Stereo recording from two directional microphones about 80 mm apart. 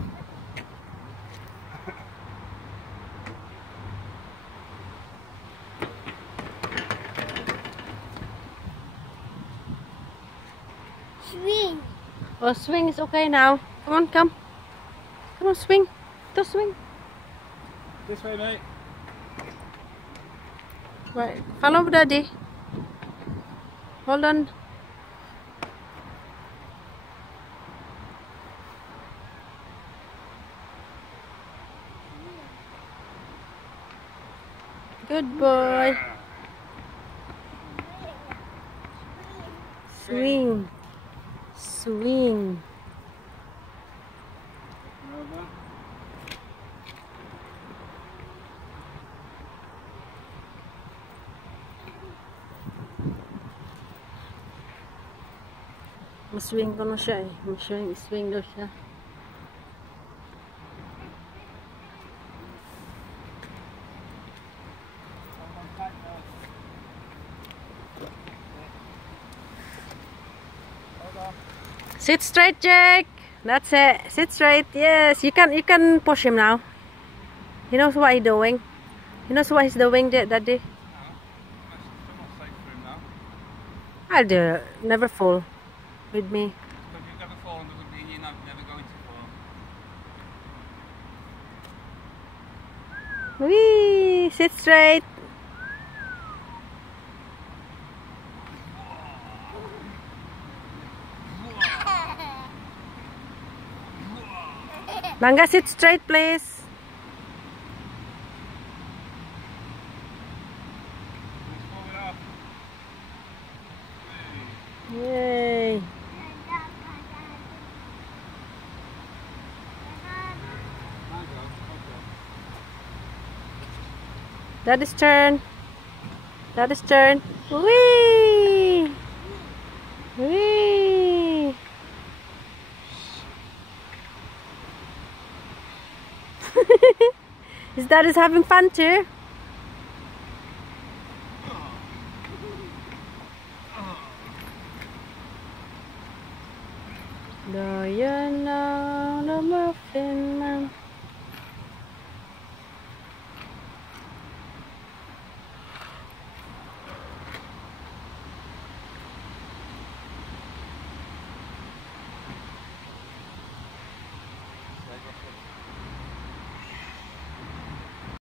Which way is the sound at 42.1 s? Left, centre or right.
Right.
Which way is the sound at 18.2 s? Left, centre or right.
Right.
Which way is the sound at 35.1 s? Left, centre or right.
Centre.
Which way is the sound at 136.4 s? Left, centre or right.
Centre.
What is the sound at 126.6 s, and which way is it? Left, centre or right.
Cat, right.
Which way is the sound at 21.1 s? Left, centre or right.
Centre.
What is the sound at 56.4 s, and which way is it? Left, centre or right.
Speech, right.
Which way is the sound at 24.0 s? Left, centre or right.
Centre.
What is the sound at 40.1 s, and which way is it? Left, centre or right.
Speech, right.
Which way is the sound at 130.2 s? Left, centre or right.
Right.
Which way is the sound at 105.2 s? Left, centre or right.
Centre.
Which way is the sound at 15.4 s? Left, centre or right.
Centre.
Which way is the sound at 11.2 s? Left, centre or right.
Right.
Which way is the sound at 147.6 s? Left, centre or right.
Centre.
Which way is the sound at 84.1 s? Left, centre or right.
Centre.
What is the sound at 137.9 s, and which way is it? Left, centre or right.
Speech, right.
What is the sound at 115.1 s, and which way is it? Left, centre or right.
Rain, right.